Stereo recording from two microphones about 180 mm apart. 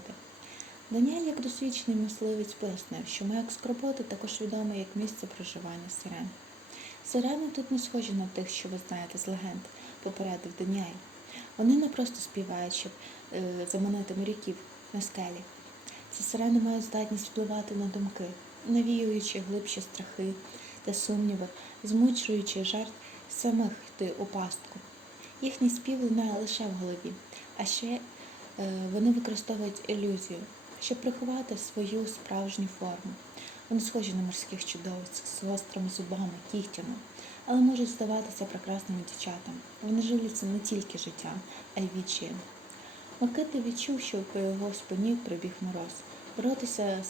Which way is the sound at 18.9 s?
40° right (ahead or behind).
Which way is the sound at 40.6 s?
40° right (ahead or behind).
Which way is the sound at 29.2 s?
40° right (ahead or behind).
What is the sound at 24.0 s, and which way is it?
A woman's voice, 40° right (ahead or behind).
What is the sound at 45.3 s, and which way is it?
Speech, 40° right (ahead or behind).